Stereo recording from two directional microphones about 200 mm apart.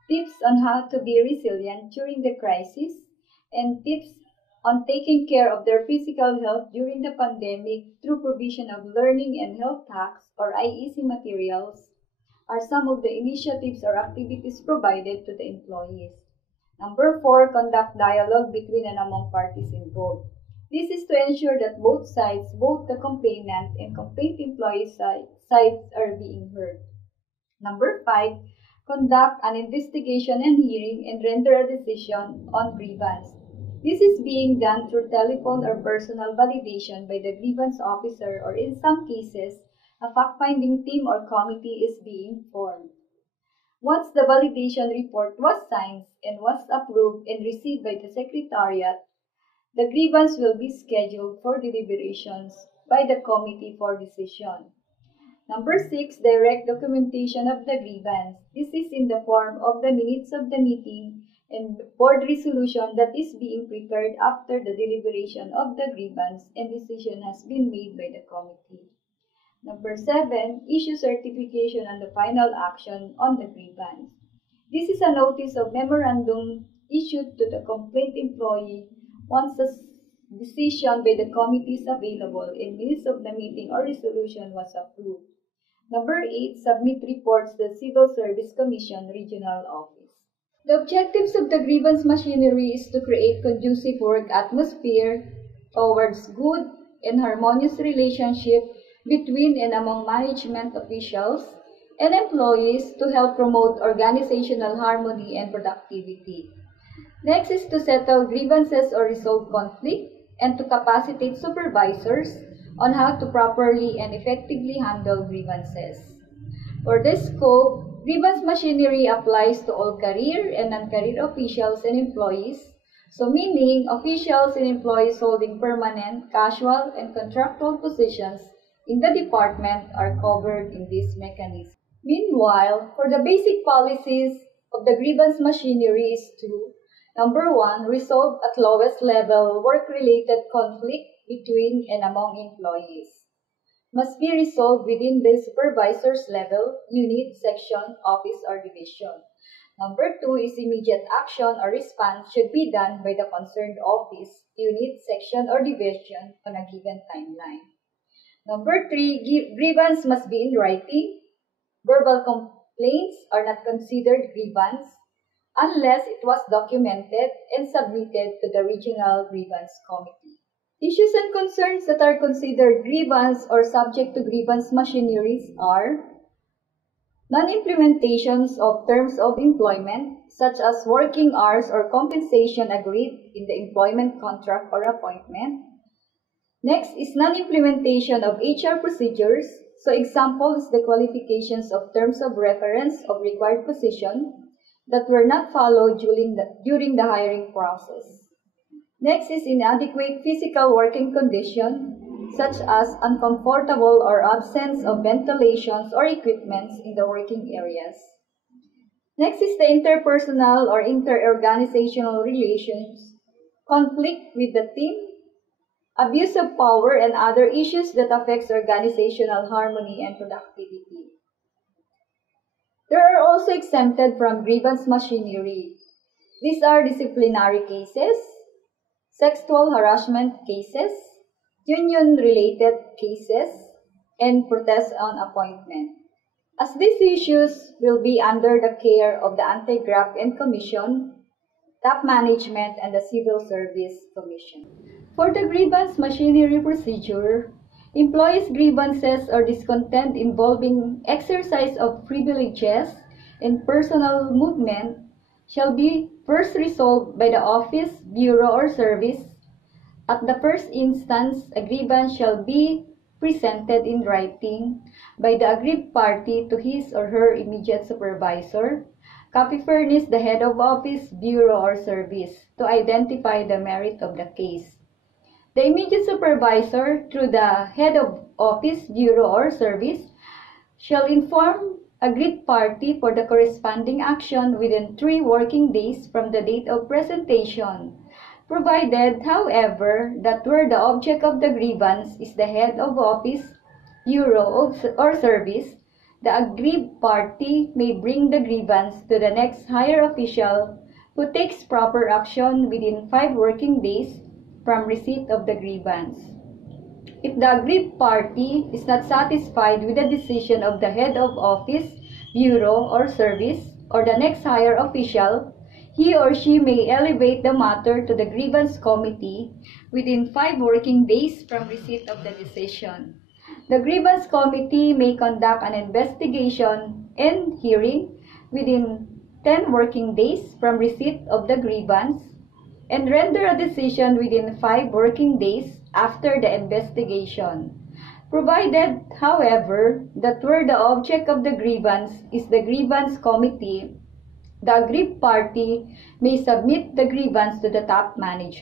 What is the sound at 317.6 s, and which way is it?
A woman's voice, 35° left (ahead or behind).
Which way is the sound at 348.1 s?
30° left (ahead or behind).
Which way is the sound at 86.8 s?
5° left (ahead or behind).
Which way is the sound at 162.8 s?
10° left (ahead or behind).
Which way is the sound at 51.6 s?
5° left (ahead or behind).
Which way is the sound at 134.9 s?
10° left (ahead or behind).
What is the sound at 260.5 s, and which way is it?
Speech, 10° left (ahead or behind).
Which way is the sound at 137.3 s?
35° left (ahead or behind).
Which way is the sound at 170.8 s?
10° left (ahead or behind).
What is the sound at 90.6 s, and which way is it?
A woman's voice, 10° left (ahead or behind).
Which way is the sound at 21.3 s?
5° left (ahead or behind).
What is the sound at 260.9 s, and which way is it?
A woman's voice, 30° left (ahead or behind).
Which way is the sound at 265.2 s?
10° left (ahead or behind).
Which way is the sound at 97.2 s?
10° left (ahead or behind).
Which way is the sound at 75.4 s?
5° left (ahead or behind).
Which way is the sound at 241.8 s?
10° left (ahead or behind).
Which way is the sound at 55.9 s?
5° left (ahead or behind).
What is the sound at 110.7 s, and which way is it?
A woman's voice, 10° left (ahead or behind).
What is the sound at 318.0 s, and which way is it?
A woman's voice, 10° left (ahead or behind).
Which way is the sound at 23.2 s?
10° left (ahead or behind).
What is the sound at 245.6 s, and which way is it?
A woman's voice, 10° left (ahead or behind).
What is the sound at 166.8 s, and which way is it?
Speech, 10° left (ahead or behind).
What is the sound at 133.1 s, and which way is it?
A woman's voice, 10° left (ahead or behind).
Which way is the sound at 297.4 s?
10° left (ahead or behind).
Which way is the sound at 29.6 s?
5° left (ahead or behind).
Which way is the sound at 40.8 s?
5° left (ahead or behind).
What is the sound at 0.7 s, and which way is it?
Speech, 5° left (ahead or behind).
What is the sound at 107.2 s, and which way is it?
A woman's voice, 5° left (ahead or behind).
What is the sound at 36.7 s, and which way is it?
A woman's voice, 5° left (ahead or behind).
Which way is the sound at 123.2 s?
10° left (ahead or behind).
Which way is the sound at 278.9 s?
10° left (ahead or behind).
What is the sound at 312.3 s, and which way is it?
A woman's voice, 10° left (ahead or behind).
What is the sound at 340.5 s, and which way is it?
A woman's voice, 10° left (ahead or behind).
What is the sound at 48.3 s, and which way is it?
A woman's voice, 5° left (ahead or behind).